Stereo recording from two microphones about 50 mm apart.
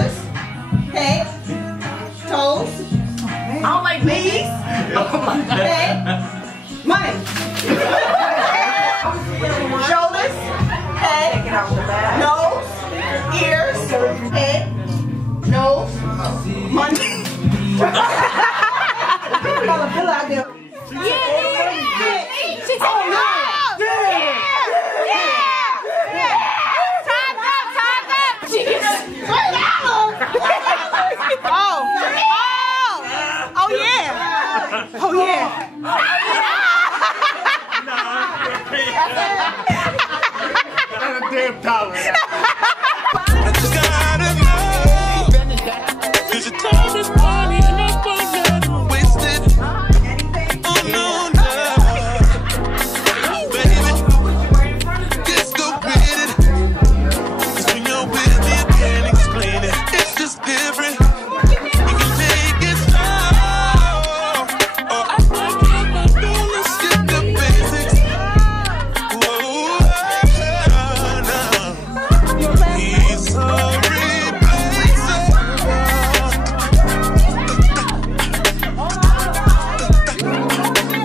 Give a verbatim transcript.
Okay. Toes. I don't like knees. Okay. Money. Shoulders. Head. Nose. Ears. Head. Nose. Money. Yeah. She took it out. Yeah. Yeah. Time up. Time up. She gets straight out. Oh. Oh. Oh yeah. Oh yeah. That's a damn dollar. I just gotta know. Is it time to party and I'm gonna waste it? Oh no, no. Baby, let's go with it. Cause when you're with me, I can't explain it. It's just different. You can take it slow. Oh, I like it, but don't let's skip the basics.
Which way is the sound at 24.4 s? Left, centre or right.
Centre.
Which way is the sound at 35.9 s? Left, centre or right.
Left.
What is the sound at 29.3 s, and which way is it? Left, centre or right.
Children playing, centre.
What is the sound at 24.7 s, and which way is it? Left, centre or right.
Crowd, left.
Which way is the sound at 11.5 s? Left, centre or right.
Right.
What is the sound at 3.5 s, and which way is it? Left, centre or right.
Music, centre.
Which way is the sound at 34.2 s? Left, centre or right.
Right.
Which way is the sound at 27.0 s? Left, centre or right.
Centre.